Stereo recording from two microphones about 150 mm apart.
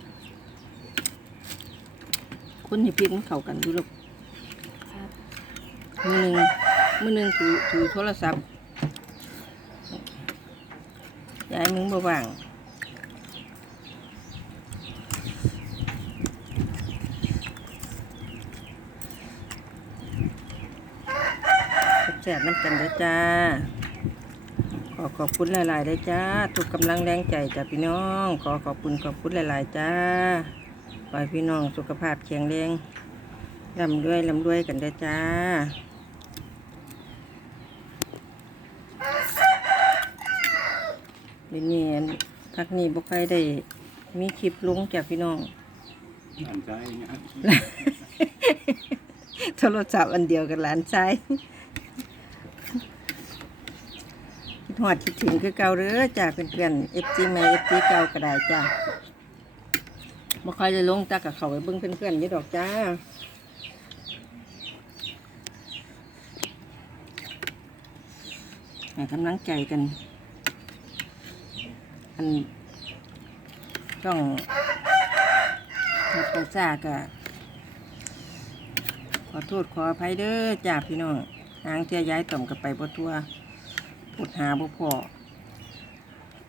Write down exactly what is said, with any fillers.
คนให้พริกมันเข้ากันดูลูกมือหนึ่งมือหนึ่งถือถือโทรศัพท์ยายมึงบ่ว่างแซ่บน้ำกันเด้อจ้าขอขอบคุณหลายๆได้จ้าทุกกำลังแรงใจจ้าพี่น้องขอขอบคุณขอบคุณหลายๆจ้าขอให้พี่น้องสุขภาพแข็งแรงร่ำรวยร่ำรวยกันเด้อจ้าเดี๋ยวนี้พักนี้บ่ค่อยได้มีคลิปลงจากพี่น้องโทรศัพท์อันเดียวกับหลานชายคิดฮอดคิดถึงคือเก่าเด้อจ้าเพื่อนๆ เอฟ ซี ใหม่ เอฟ ซี เก่าก็ได้จ้าบ่ค่อยได้ลงตากับเขาไปเบิ่งเพื่อนๆอยู่ดอกจ้าให้กำลังใจกันอันต้องภาษาก็ขอโทษขออภัยเด้อจ้าพี่น้องทางเที่ยย้ายต่อมกับไปบ่ทั่วพูดหาบ่พอ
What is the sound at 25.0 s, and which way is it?
Speech, 10° left (ahead or behind).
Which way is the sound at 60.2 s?
10° left (ahead or behind).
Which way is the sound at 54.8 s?
20° left (ahead or behind).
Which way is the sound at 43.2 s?
15° left (ahead or behind).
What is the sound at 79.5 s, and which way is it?
Speech, 5° left (ahead or behind).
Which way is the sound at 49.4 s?
5° left (ahead or behind).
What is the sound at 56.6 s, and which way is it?
Chicken, 20° left (ahead or behind).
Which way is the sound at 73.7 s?
20° left (ahead or behind).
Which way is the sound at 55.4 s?
15° left (ahead or behind).